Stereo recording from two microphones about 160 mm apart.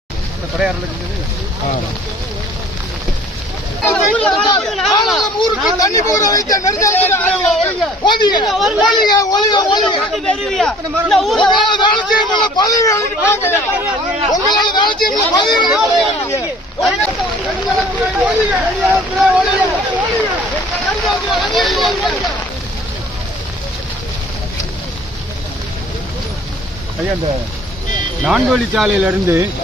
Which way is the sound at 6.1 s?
20° left (ahead or behind).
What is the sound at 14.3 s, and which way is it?
Speech, 25° left (ahead or behind).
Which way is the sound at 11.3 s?
30° left (ahead or behind).